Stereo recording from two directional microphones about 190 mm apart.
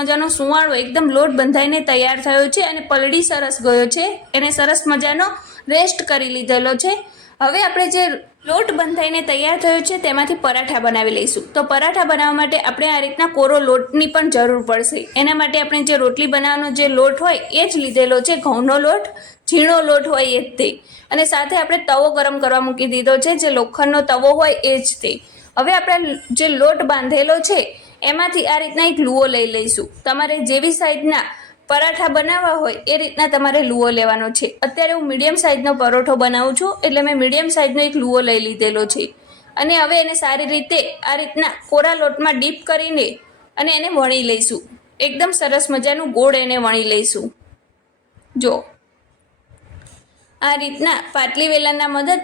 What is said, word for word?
મજાનો સુવાળો એકદમ લોટ બંધાઈને તૈયાર થયો છે અને પલળી સરસ ગયો છે, એને સરસ મજાનો રેસ્ટ કરી લીધેલો છે। હવે આપણે જે લોટ બંધાઈને તૈયાર થયો છે તેમાંથી પરાઠા બનાવી લઈશું। તો પરાઠા બનાવવા માટે આપણે આ રીતના કોરો લોટની પણ જરૂર પડશે। એના માટે આપણે જે રોટલી બનાવવાનો જે લોટ હોય એ જ લીધેલો છે, ઘઉંનો લોટ, ઝીણો લોટ હોય એ જ તે, અને સાથે આપણે તવો ગરમ કરવા મૂકી દીધો છે, જે લોખંડનો તવો હોય એ જ તે। હવે આપણે જે લોટ બાંધેલો છે એમાંથી આ રીતના એક લુઓ લઈ લઈશું। તમારે જેવી સાઈઝના પરાઠા બનાવવા હોય એ રીતના તમારે લુઓ લેવાનો છે। અત્યારે હું મીડિયમ સાઈઝનો પરોઠો બનાવું છું એટલે મેં મીડિયમ સાઈઝનો એક લુઓ લઈ લીધેલો છે અને હવે એને સારી રીતે આ રીતના કોરા લોટમાં ડીપ કરીને અને એને વણી લઈશું। એકદમ સરસ મજાનું ગોળ એને વણી લઈશું। જો આ રીતના પાટલી વેલણના મદદ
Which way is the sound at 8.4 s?
30° left (ahead or behind).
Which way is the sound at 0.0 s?
20° left (ahead or behind).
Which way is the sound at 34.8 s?
20° left (ahead or behind).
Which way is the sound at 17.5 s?
25° left (ahead or behind).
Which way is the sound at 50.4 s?
25° left (ahead or behind).